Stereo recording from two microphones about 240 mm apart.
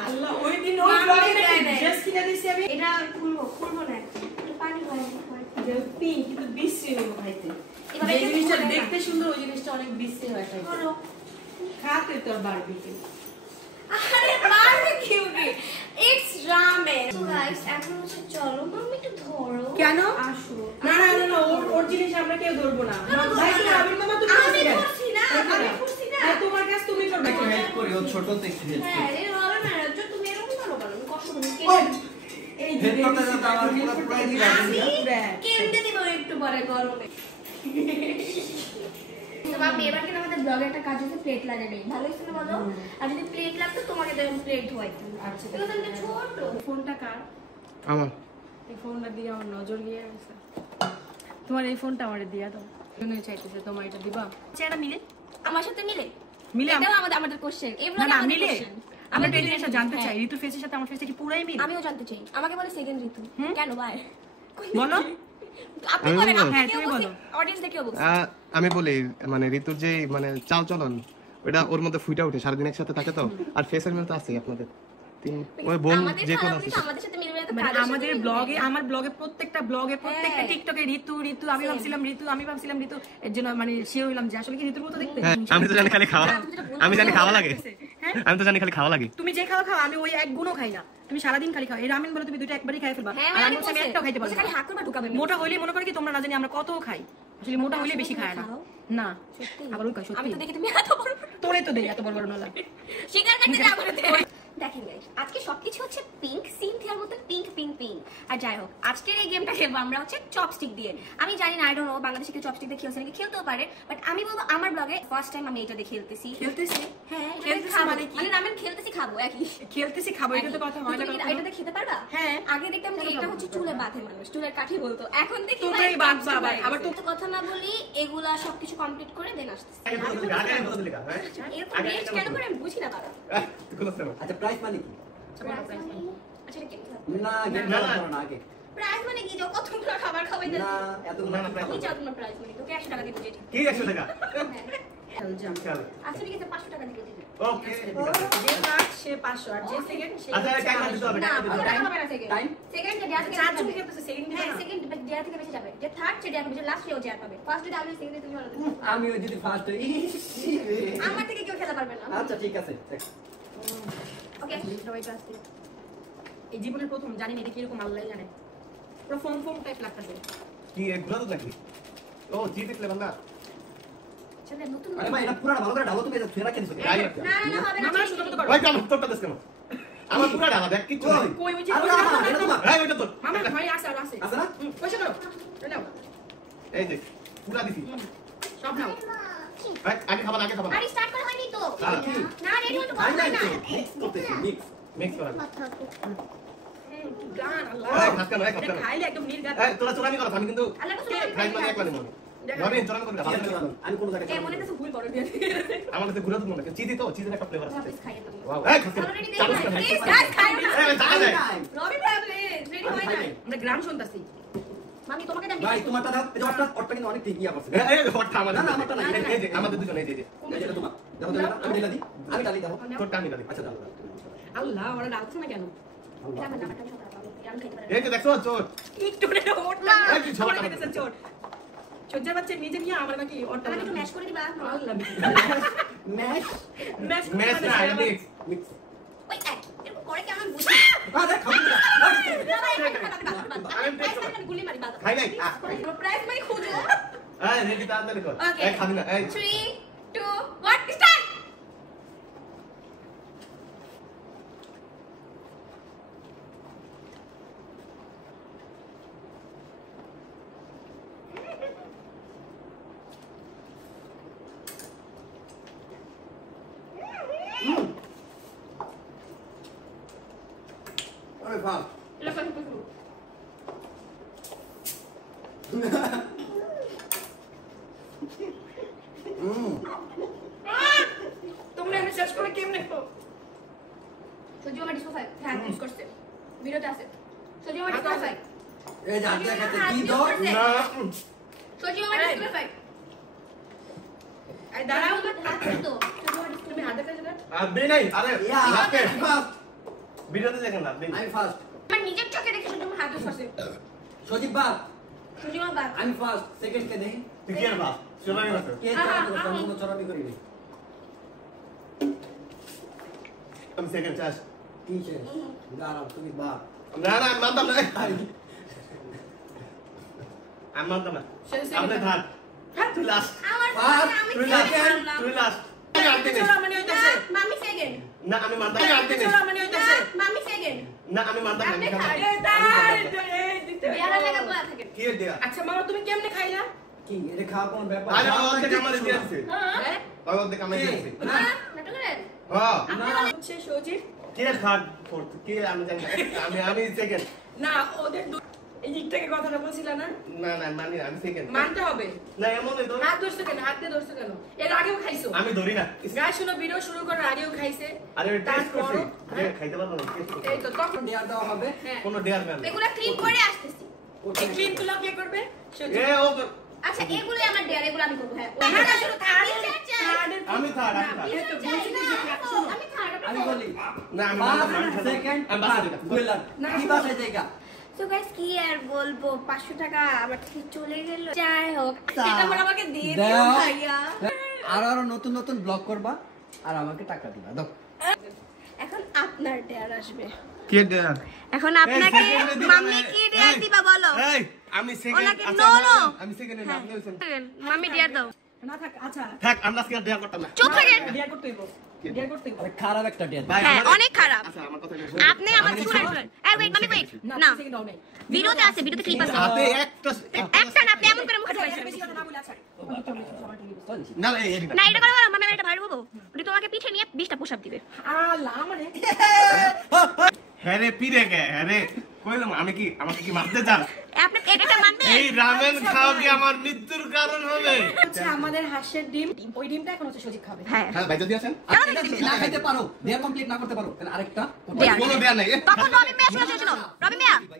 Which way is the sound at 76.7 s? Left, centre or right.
Centre.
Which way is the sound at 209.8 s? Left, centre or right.
Centre.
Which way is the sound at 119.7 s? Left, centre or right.
Centre.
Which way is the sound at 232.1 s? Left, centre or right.
Centre.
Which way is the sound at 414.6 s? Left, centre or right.
Centre.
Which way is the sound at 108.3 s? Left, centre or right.
Centre.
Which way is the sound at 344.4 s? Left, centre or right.
Centre.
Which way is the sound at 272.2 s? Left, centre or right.
Centre.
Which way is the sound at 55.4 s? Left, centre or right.
Centre.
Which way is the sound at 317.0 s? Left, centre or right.
Centre.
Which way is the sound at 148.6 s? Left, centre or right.
Centre.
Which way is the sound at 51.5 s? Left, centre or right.
Centre.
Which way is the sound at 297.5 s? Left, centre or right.
Centre.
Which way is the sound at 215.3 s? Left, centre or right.
Centre.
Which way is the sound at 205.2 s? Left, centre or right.
Centre.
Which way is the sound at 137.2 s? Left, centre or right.
Centre.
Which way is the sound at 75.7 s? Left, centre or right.
Centre.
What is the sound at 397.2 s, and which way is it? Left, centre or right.
A woman's voice, centre.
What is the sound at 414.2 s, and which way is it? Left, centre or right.
A woman's voice, centre.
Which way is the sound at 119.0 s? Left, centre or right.
Centre.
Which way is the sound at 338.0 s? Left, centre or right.
Centre.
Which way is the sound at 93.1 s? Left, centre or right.
Centre.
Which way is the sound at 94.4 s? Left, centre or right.
Centre.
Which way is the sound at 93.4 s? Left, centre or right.
Centre.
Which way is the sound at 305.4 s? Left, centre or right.
Centre.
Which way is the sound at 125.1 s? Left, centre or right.
Centre.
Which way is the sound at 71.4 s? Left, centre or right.
Centre.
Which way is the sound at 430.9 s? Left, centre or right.
Centre.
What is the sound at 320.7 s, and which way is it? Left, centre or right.
A man's voice, centre.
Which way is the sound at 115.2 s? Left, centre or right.
Centre.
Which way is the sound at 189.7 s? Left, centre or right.
Centre.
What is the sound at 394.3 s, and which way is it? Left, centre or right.
Speech, centre.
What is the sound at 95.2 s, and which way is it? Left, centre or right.
A man's voice, centre.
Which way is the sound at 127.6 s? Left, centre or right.
Centre.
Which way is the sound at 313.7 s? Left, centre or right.
Centre.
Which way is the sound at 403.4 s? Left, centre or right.
Centre.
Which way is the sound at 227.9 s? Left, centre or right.
Centre.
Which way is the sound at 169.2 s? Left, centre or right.
Centre.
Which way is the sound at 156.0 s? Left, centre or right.
Centre.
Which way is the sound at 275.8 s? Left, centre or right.
Centre.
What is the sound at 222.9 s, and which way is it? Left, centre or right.
A man's voice, centre.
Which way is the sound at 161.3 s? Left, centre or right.
Centre.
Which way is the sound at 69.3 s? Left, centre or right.
Centre.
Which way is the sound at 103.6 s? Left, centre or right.
Centre.